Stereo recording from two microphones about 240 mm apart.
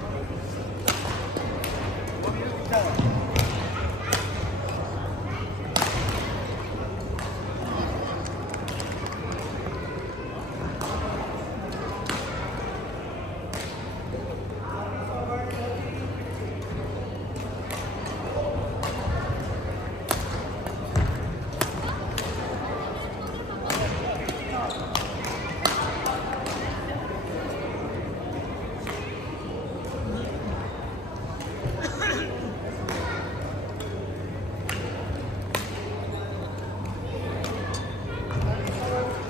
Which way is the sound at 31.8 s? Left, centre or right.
Centre.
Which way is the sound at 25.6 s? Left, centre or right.
Centre.